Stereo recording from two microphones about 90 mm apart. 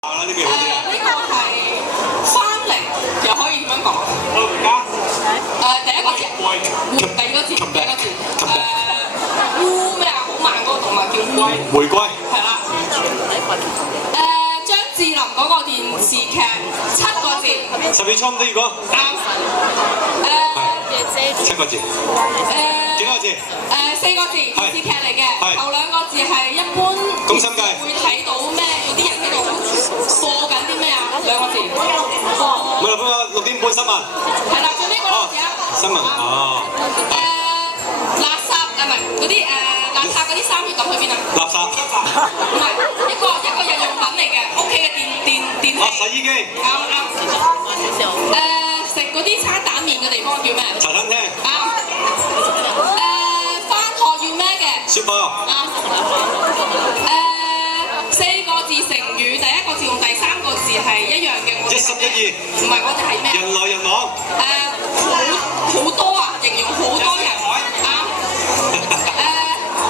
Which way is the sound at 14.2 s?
25° left (ahead or behind).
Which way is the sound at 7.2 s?
30° left (ahead or behind).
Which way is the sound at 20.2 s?
20° left (ahead or behind).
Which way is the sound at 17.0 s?
20° left (ahead or behind).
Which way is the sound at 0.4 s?
30° left (ahead or behind).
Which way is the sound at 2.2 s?
25° left (ahead or behind).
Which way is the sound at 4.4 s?
20° left (ahead or behind).